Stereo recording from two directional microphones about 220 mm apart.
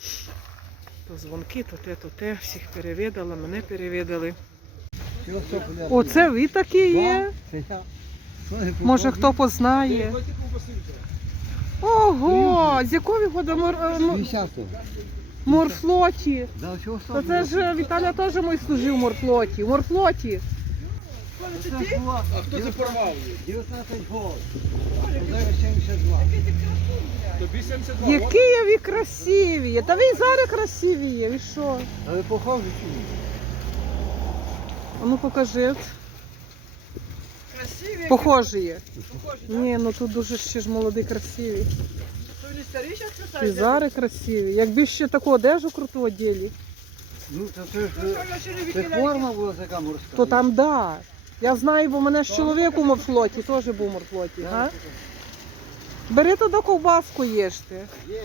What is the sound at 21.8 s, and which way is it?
Speech, 45° right (ahead or behind).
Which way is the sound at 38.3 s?
15° right (ahead or behind).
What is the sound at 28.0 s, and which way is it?
A woman's voice, 10° right (ahead or behind).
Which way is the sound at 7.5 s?
35° right (ahead or behind).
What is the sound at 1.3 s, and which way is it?
Speech, centre (ahead or behind).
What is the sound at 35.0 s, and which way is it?
Speech, 15° right (ahead or behind).